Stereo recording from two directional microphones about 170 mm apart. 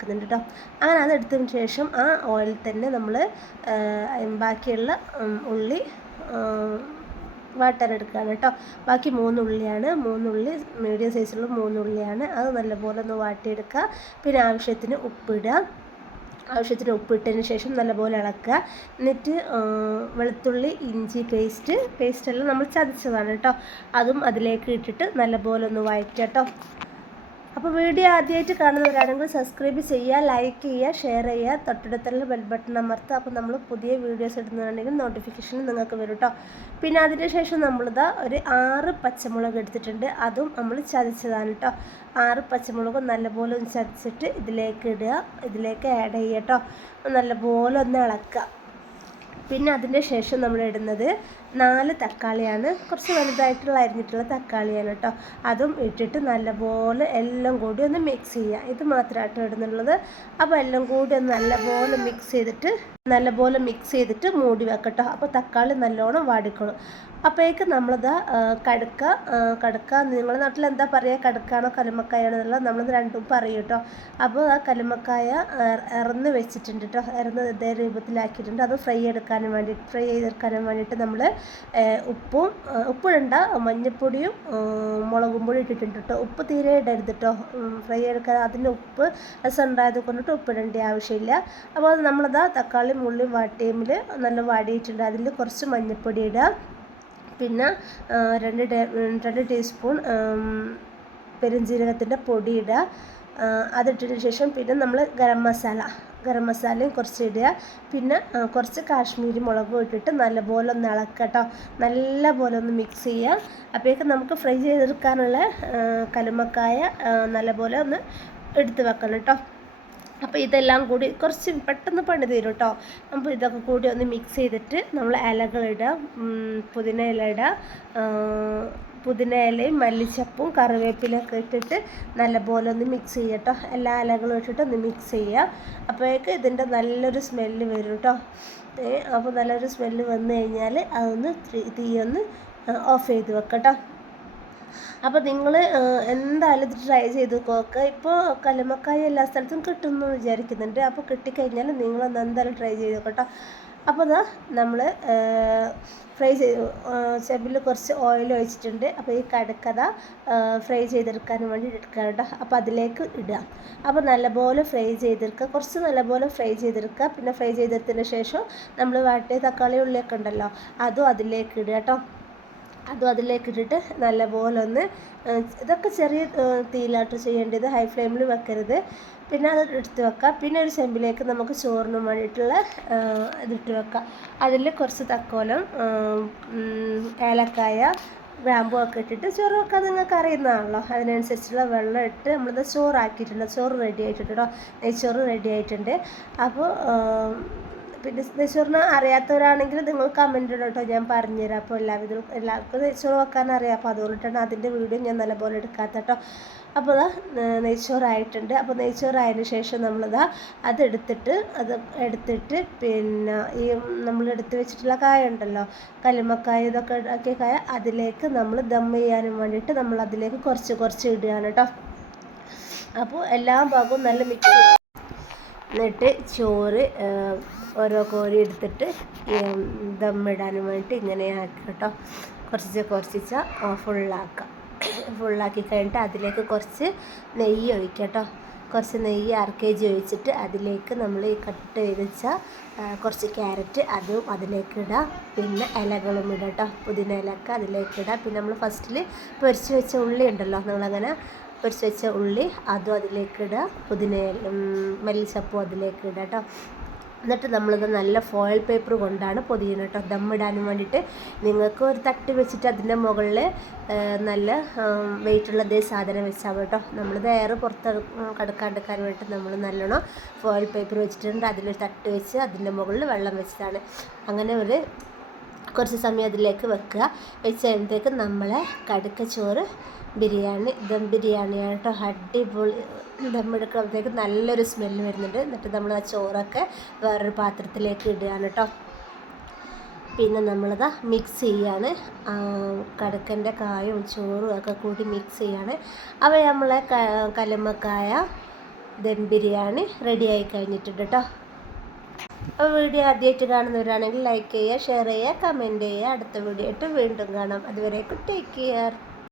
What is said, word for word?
ുന്നുണ്ട് കേട്ടോ. അങ്ങനെ അതെടുത്തതിന് ശേഷം ആ ഓയിൽ തന്നെ നമ്മൾ ബാക്കിയുള്ള ഉള്ളി വാട്ടാനെടുക്കുകയാണ് കേട്ടോ. ബാക്കി മൂന്നുള്ളിയാണ്, മൂന്നുള്ളി മീഡിയം സൈസിലുള്ള മൂന്നുള്ളിയാണ്. അത് നല്ലപോലെ ഒന്ന് വാട്ടിയെടുക്കുക. പിന്നെ ആവശ്യത്തിന് ഉപ്പിടുക. ആവശ്യത്തിന് ഉപ്പിട്ടതിന് ശേഷം നല്ലപോലെ ഇളക്കുക. എന്നിട്ട് വെളുത്തുള്ളി ഇഞ്ചി പേസ്റ്റ് പേസ്റ്റെല്ലാം നമ്മൾ ചതച്ചതാണ് കേട്ടോ, അതും അതിലേക്ക് ഇട്ടിട്ട് നല്ലപോലെ ഒന്ന് വഴറ്റുക കേട്ടോ. അപ്പോൾ വീഡിയോ ആദ്യമായിട്ട് കാണുന്നവരാണെങ്കിൽ സബ്സ്ക്രൈബ് ചെയ്യുക, ലൈക്ക് ചെയ്യുക, ഷെയർ ചെയ്യുക, തൊട്ടടുത്തുള്ള ബെൽ ബട്ടൺ അമർത്തുക. അപ്പോൾ നമ്മൾ പുതിയ വീഡിയോസ് ഇടുന്നുണ്ടെങ്കിൽ നോട്ടിഫിക്കേഷൻ നിങ്ങൾക്ക് വരും കേട്ടോ. പിന്നെ അതിന് ശേഷം നമ്മളിതാ ഒരു ആറ് പച്ചമുളക് എടുത്തിട്ടുണ്ട്, അതും നമ്മൾ ചതച്ചതാണ് കേട്ടോ. ആറ് പച്ചമുളകും നല്ലപോലെ ഒന്ന് ചതച്ചിട്ട് ഇതിലേക്ക് ഇടുക, ഇതിലേക്ക് ആഡ് ചെയ്യുക കേട്ടോ. നല്ലപോലെ ഒന്ന് ഇളക്കുക. പിന്നെ അതിൻ്റെ ശേഷം നമ്മൾ ഇടുന്നത് നാല് തക്കാളിയാണ്, കുറച്ച് വലുതായിട്ടുള്ള അരിഞ്ഞിട്ടുള്ള തക്കാളിയാണ് കേട്ടോ. അതും ഇട്ടിട്ട് നല്ലപോലെ എല്ലാം കൂടി ഒന്ന് മിക്സ് ചെയ്യുക. ഇത് മാത്രമായിട്ട് ഇടുന്നുള്ളത്. അപ്പോൾ എല്ലാം കൂടി ഒന്ന് നല്ലപോലെ മിക്സ് ചെയ്തിട്ട് നല്ലപോലെ മിക്സ് ചെയ്തിട്ട് മൂടി വെക്കട്ടോ. അപ്പോൾ തക്കാളി നല്ലോണം വാടിക്കണം. അപ്പോഴേക്ക് നമ്മളിതാ കടുക്ക കടുക്ക നിങ്ങളുടെ നാട്ടിൽ എന്താ പറയുക, കടുക്കാണോ കല്ലുമ്മക്കായാണോ എന്നുള്ളത് നമ്മൾ രണ്ടും പറയും കേട്ടോ. അപ്പോൾ ആ കല്ലുമ്മക്കായ ഇറന്ന് വെച്ചിട്ടുണ്ട് കേട്ടോ, ഇറന്ന് ഇതേ രൂപത്തിലാക്കിയിട്ടുണ്ട്. അത് ഫ്രൈ എടുക്കാനും വേണ്ടിയിട്ട് ഫ്രൈ ചെയ്തെടുക്കാനും വേണ്ടിയിട്ട് നമ്മൾ ഉപ്പും ഉപ്പിടണ്ട മഞ്ഞൾപ്പൊടിയും മുളകും പൊടി ഇട്ടിട്ടുണ്ട് കേട്ടോ. ഉപ്പ് തീരെ ഇടരുത് കേട്ടോ, ഫ്രൈ എടുക്കാൻ അതിന് ഉപ്പ് രസം ഉണ്ടായത് കൊണ്ടിട്ട് ഉപ്പിടേണ്ട ആവശ്യമില്ല. അപ്പോൾ അത് നമ്മളിതാ തക്കാളി ഉള്ളിയും വാട്ടിയമിൽ നല്ല വാടിയിട്ടുണ്ട്. അതിൽ കുറച്ച് മഞ്ഞൾപ്പൊടി ഇടുക. പിന്നെ രണ്ട് ടേ രണ്ട് ടീസ്പൂൺ പെരുംജീരകത്തിൻ്റെ പൊടി ഇടുക. അതിട്ടതിന് ശേഷം പിന്നെ നമ്മൾ ഗരം മസാല ഗരം മസാലയും കുറച്ച് ഇടുക. പിന്നെ കുറച്ച് കാശ്മീരി മുളകും ഇട്ടിട്ട് നല്ലപോലെ ഒന്ന് ഇളക്കുക കേട്ടോ. നല്ലപോലെ ഒന്ന് മിക്സ് ചെയ്യുക. അപ്പോഴേക്ക് നമുക്ക് ഫ്രൈ ചെയ്തെടുക്കാനുള്ള കല്ലുമ്മക്കായ നല്ലപോലെ ഒന്ന് എടുത്ത് വെക്കണം കേട്ടോ. അപ്പോൾ ഇതെല്ലാം കൂടി കുറച്ച് പെട്ടെന്ന് പണി തീരും കേട്ടോ. അപ്പോൾ ഇതൊക്കെ കൂടി ഒന്ന് മിക്സ് ചെയ്തിട്ട് നമ്മൾ ഇലകളിടുക. പുതിന ഇല ഇടുക, പുതിന ഇലയും മല്ലിച്ചപ്പും കറിവേപ്പിലൊക്കെ ഇട്ടിട്ട് നല്ലപോലെ ഒന്ന് മിക്സ് ചെയ്യുക കേട്ടോ. എല്ലാ ഇലകളും ഇട്ടിട്ട് ഒന്ന് മിക്സ് ചെയ്യുക. അപ്പോഴേക്ക് ഇതിൻ്റെ നല്ലൊരു സ്മെല്ല് വരും കേട്ടോ. അപ്പോൾ നല്ലൊരു സ്മെല്ല് വന്നു കഴിഞ്ഞാൽ അതൊന്ന് തീയൊന്ന് ഓഫ് ചെയ്ത് വെക്കാം കേട്ടോ. അപ്പോൾ നിങ്ങൾ എന്തായാലും ഇത് ട്രൈ ചെയ്ത് നോക്കുക. ഇപ്പോൾ കല്ലുമ്മക്കായ എല്ലാ സ്ഥലത്തും കിട്ടുമെന്ന് വിചാരിക്കുന്നുണ്ട്. അപ്പോൾ കിട്ടിക്കഴിഞ്ഞാൽ നിങ്ങളൊന്ന് എന്തായാലും ട്രൈ ചെയ്ത് നോക്കാം കേട്ടോ. അപ്പോൾ ഇതാ നമ്മൾ ഫ്രൈ ചെയ്ത് ചെമ്പിൽ കുറച്ച് ഓയിൽ ഒഴിച്ചിട്ടുണ്ട്. അപ്പോൾ ഈ കടുക്കത ഫ്രൈ ചെയ്തെടുക്കാൻ വേണ്ടി എടുക്കുക കേട്ടോ. അപ്പോൾ അതിലേക്ക് ഇടുക. അപ്പോൾ നല്ലപോലെ ഫ്രൈ ചെയ്തെടുക്കുക, കുറച്ച് നല്ലപോലെ ഫ്രൈ ചെയ്തെടുക്കുക. പിന്നെ ഫ്രൈ ചെയ്തെടുത്തതിന് ശേഷം നമ്മൾ വാട്ടിയ തക്കാളി ഉള്ളിയൊക്കെ ഉണ്ടല്ലോ, അതും അതിലേക്ക് ഇടുക കേട്ടോ. അതും അതിലേക്ക് ഇട്ടിട്ട് നല്ലപോലെ ഒന്ന് ഇതൊക്കെ ചെറിയ തീയിലാട്ട് ചെയ്യേണ്ടത്, ഹൈ ഫ്ലെയിമിൽ വെക്കരുത്. പിന്നെ അത് എടുത്ത് വെക്കാം. പിന്നെ ഒരു ചെമ്പിലേക്ക് നമുക്ക് ചോറിന് വേണ്ടിയിട്ടുള്ള ഇതിട്ട് വെക്കാം. അതിൽ കുറച്ച് തക്കോലം, ഏലക്കായ, ഗ്രാമ്പൂ ഒക്കെ ഇട്ടിട്ട് ചോറ് വെക്കാൻ നിങ്ങൾക്ക് അറിയുന്നതാണല്ലോ. അതിനനുസരിച്ചുള്ള വെള്ളം ഇട്ട് നമ്മളിത് ചോറാക്കിയിട്ടുണ്ട്. ചോറ് റെഡി ആയിട്ടുണ്ട് കേട്ടോ, നെയ്ച്ചോറ് റെഡി ആയിട്ടുണ്ട്. അപ്പോൾ പിന്നെ നെയ്ച്ചോറിന് അറിയാത്തവരാണെങ്കിൽ നിങ്ങൾ കമൻറ്റ് ഇടും കേട്ടോ, ഞാൻ പറഞ്ഞുതരാം. അപ്പോൾ എല്ലാവിധ എല്ലാവർക്കും നെയ്ച്ചോറ് വെക്കാൻ അറിയാം. അപ്പോൾ അതുകൊണ്ടിട്ടാണ് അതിൻ്റെ വീഡിയോ ഞാൻ നല്ലപോലെ എടുക്കാത്ത കേട്ടോ. അപ്പോൾ ഇതാ നെയ്ച്ചോറായിട്ടുണ്ട്. അപ്പോൾ നെയ്ച്ചോറായതിന് ശേഷം നമ്മളിതാ അതെടുത്തിട്ട് അത് എടുത്തിട്ട് പിന്നെ ഈ നമ്മൾ എടുത്ത് വെച്ചിട്ടുള്ള കായ ഉണ്ടല്ലോ, കല്ലുമ്മക്കായ ഇതൊക്കെ ഉണ്ടാക്കിയ കായ, അതിലേക്ക് നമ്മൾ ദം ചെയ്യാനും വേണ്ടിയിട്ട് നമ്മൾ അതിലേക്ക് കുറച്ച് കുറച്ച് ഇടുകയാണ് കേട്ടോ. അപ്പോൾ എല്ലാ ഭാഗവും നല്ല മിക്സ് എന്നിട്ട് ചോറ് ഓരോ കോരി എടുത്തിട്ട് ദമ്മിടാനും വേണ്ടിയിട്ട് ഇങ്ങനെ ആക്കുക കേട്ടോ. കുറച്ച് കുറച്ച് ഫുള്ളാക്കുക. ഫുള്ളാക്കി കഴിഞ്ഞിട്ട് അതിലേക്ക് കുറച്ച് നെയ്യ് ഒഴിക്കുക കേട്ടോ. കുറച്ച് നെയ്യ് അര കെ ജി ഒഴിച്ചിട്ട് അതിലേക്ക് നമ്മൾ ഈ കട്ട് ചെയ്ത് വെച്ചാൽ കുറച്ച് ക്യാരറ്റ് അതും അതിലേക്ക് ഇടാം. പിന്നെ ഇലകളും ഇടാം കേട്ടോ, പുതിന ഇലയൊക്കെ അതിലേക്ക് ഇടാം. പിന്നെ നമ്മൾ ഫസ്റ്റിൽ പൊരിച്ച് വെച്ച ഉള്ളി ഉണ്ടല്ലോ, നമ്മളങ്ങനെ പൊരിച്ച് വെച്ച ഉള്ളി അതും അതിലേക്ക് ഇടുക. പുതിന മല്ലിച്ചപ്പും അതിലേക്ക് ഇടാം കേട്ടോ. എന്നിട്ട് നമ്മളിത് നല്ല ഫോയിൽ പേപ്പർ കൊണ്ടാണ് പൊതിയുന്നത് കേട്ടോ, ദമ്മിടാനും വേണ്ടിയിട്ട്. നിങ്ങൾക്ക് ഒരു തട്ട് വെച്ചിട്ട് അതിൻ്റെ മുകളിൽ നല്ല വെയിറ്റുള്ള അതേ സാധനം വെച്ചാൽ കേട്ടോ. നമ്മളിത് എയർ പുറത്ത് കടക്കാണ്ടിരിക്കാൻ വേണ്ടിയിട്ട് നമ്മൾ നല്ലോണം ഫോയിൽ പേപ്പർ വെച്ചിട്ടുണ്ട്. അതിലൊരു തട്ട് വെച്ച് അതിൻ്റെ മുകളിൽ വെള്ളം വെച്ചതാണ്. അങ്ങനെ ഒരു കുറച്ച് സമയം അതിലേക്ക് വെക്കുക. വെച്ച് കഴിയുമ്പോഴത്തേക്ക് നമ്മളെ കടുക്കച്ചോറ് ബിരിയാണി ദം ബിരിയാണിയാണ് കേട്ടോ. അടിപൊളി ദമ്മെടുക്കുമ്പോഴത്തേക്ക് നല്ലൊരു സ്മെല്ല് വരുന്നുണ്ട്. എന്നിട്ട് നമ്മൾ ആ ചോറൊക്കെ വേറൊരു പാത്രത്തിലേക്ക് ഇടുകയാണ് കേട്ടോ. പിന്നെ നമ്മളിതാ മിക്സ് ചെയ്യാണ്, കടുക്കൻ്റെ കായും ചോറും ഒക്കെ കൂടി മിക്സ് ചെയ്യാണ്. അപ്പോൾ നമ്മളെ കല്ലുമ്മക്കായ ദം ബിരിയാണി റെഡി ആയി കഴിഞ്ഞിട്ടുണ്ട് കേട്ടോ. അപ്പോൾ വീഡിയോ ആദ്യമായിട്ട് കാണുന്നവരാണെങ്കിൽ ലൈക്ക് ചെയ്യുക, ഷെയർ ചെയ്യുക, കമൻറ്റ് ചെയ്യുക. അടുത്ത വീഡിയോ ആയിട്ട് വീണ്ടും കാണാം. അതുവരേക്കും ടേക്ക് കെയർ.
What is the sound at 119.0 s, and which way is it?
A woman's voice, 15° right (ahead or behind).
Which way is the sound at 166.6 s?
20° right (ahead or behind).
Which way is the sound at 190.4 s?
15° right (ahead or behind).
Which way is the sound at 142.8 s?
20° right (ahead or behind).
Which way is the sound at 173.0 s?
20° right (ahead or behind).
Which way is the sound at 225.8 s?
15° right (ahead or behind).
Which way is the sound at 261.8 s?
15° right (ahead or behind).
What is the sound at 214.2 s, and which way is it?
A woman's voice, 20° right (ahead or behind).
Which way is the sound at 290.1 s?
25° right (ahead or behind).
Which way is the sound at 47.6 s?
10° right (ahead or behind).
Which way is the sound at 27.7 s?
10° right (ahead or behind).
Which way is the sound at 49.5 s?
15° right (ahead or behind).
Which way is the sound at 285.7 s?
25° right (ahead or behind).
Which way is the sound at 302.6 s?
25° right (ahead or behind).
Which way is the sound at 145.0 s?
20° right (ahead or behind).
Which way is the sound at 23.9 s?
10° right (ahead or behind).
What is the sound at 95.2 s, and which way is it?
A woman's voice, 15° right (ahead or behind).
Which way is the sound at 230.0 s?
15° right (ahead or behind).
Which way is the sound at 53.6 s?
15° right (ahead or behind).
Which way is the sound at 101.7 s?
20° right (ahead or behind).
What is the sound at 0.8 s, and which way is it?
A woman's voice, 20° right (ahead or behind).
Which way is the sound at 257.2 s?
20° right (ahead or behind).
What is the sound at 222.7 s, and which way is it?
A woman's voice, 25° right (ahead or behind).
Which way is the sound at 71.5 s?
25° right (ahead or behind).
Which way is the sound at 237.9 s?
20° right (ahead or behind).